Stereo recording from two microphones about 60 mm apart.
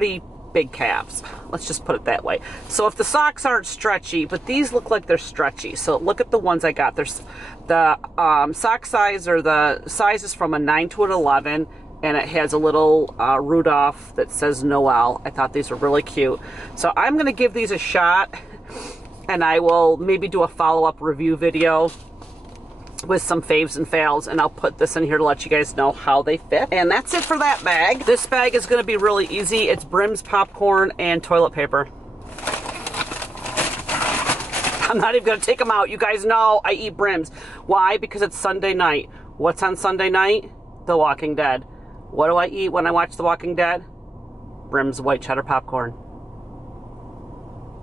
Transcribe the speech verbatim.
be big calves. Let's just put it that way. So if the socks aren't stretchy, but these look like they're stretchy. So look at the ones I got. There's the um, sock size, or the size is from a nine to an eleven, and it has a little uh, Rudolph that says Noel. I thought these were really cute. So I'm going to give these a shot, and I will maybe do a follow-up review video with some faves and fails, and I'll put this in here to let you guys know how they fit. And that's it for that bag. This bag is going to be really easy. It's Brims popcorn and toilet paper. I'm not even going to take them out. You guys know I eat Brims. Why? Because it's Sunday night. What's on Sunday night? The Walking Dead. What do I eat when I watch The Walking Dead? Brims white cheddar popcorn.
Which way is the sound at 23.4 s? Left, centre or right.
Centre.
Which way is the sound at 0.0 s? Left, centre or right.
Centre.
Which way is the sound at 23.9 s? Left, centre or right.
Centre.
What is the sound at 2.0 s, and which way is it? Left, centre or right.
Speech, centre.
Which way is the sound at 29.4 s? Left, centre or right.
Centre.